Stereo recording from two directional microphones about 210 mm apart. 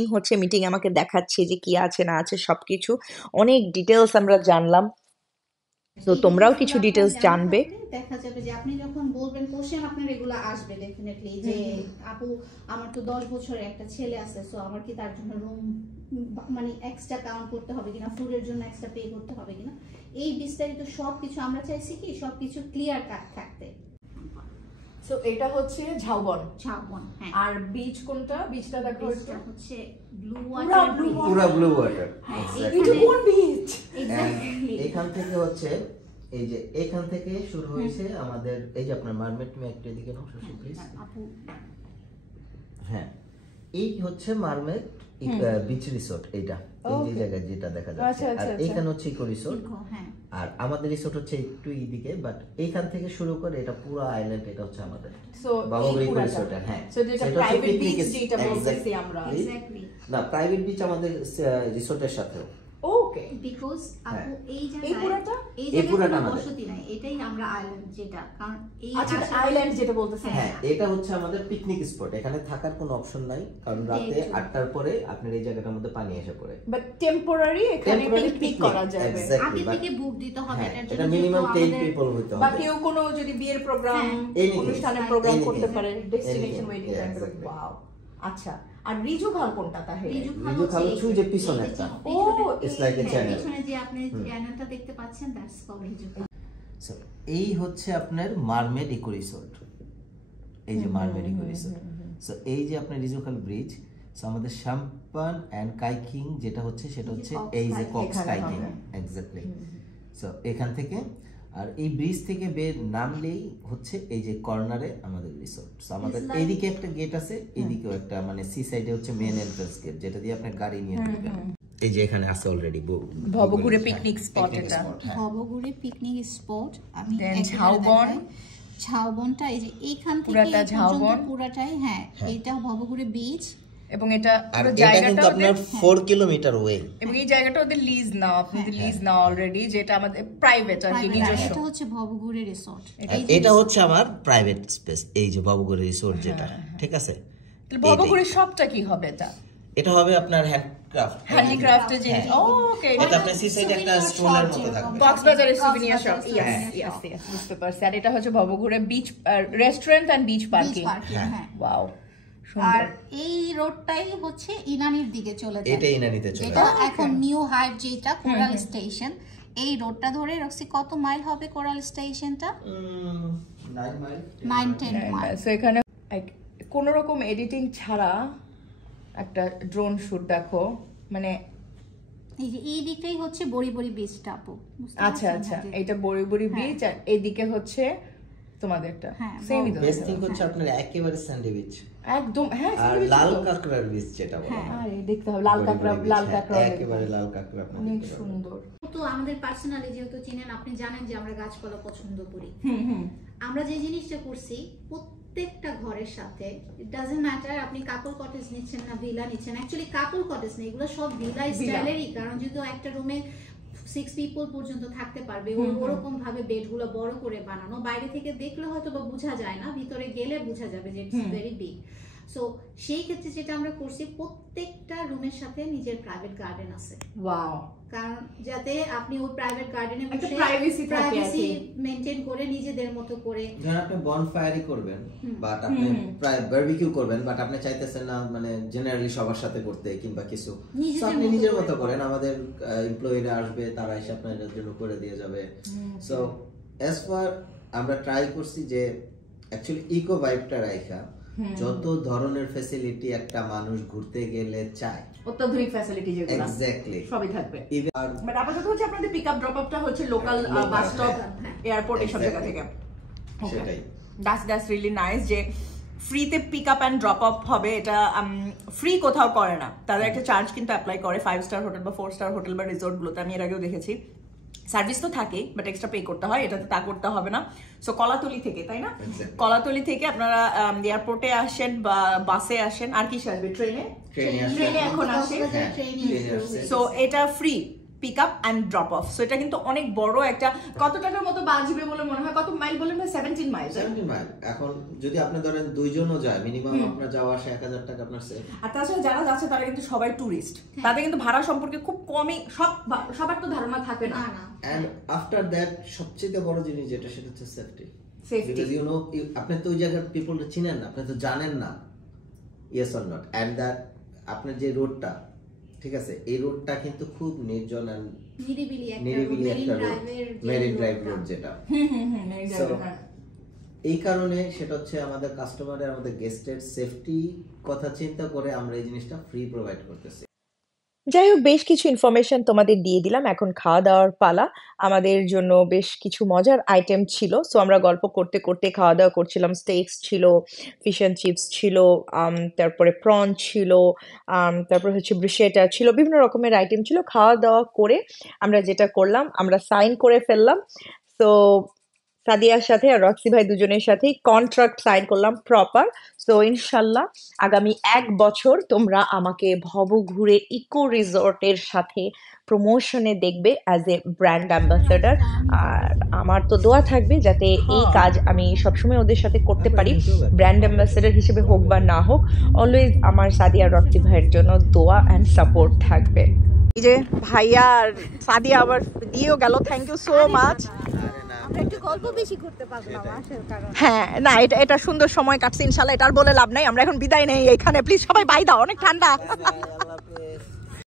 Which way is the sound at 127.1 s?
60° left (ahead or behind).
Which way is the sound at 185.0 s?
40° left (ahead or behind).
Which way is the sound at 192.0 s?
45° left (ahead or behind).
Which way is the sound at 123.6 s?
55° left (ahead or behind).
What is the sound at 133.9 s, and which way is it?
A woman's voice, 55° left (ahead or behind).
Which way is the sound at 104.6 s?
5° left (ahead or behind).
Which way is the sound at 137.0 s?
55° left (ahead or behind).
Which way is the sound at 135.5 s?
25° right (ahead or behind).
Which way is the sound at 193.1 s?
30° right (ahead or behind).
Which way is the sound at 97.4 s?
5° left (ahead or behind).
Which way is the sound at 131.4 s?
25° right (ahead or behind).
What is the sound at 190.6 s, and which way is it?
Speech, 30° right (ahead or behind).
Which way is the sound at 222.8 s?
10° left (ahead or behind).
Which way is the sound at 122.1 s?
35° right (ahead or behind).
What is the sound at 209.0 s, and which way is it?
A woman's voice, 10° left (ahead or behind).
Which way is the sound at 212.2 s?
5° left (ahead or behind).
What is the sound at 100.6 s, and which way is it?
Speech, 10° left (ahead or behind).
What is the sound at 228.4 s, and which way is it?
A woman's voice, 10° left (ahead or behind).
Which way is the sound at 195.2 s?
30° left (ahead or behind).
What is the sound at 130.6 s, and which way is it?
A woman's voice, 60° left (ahead or behind).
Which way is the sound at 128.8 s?
25° right (ahead or behind).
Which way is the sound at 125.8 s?
25° right (ahead or behind).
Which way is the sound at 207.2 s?
5° left (ahead or behind).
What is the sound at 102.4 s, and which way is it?
Speech, 5° left (ahead or behind).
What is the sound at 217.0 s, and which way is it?
A woman's voice, 5° left (ahead or behind).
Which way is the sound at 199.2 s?
10° left (ahead or behind).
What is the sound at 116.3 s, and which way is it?
Speech, 5° left (ahead or behind).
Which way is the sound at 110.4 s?
5° left (ahead or behind).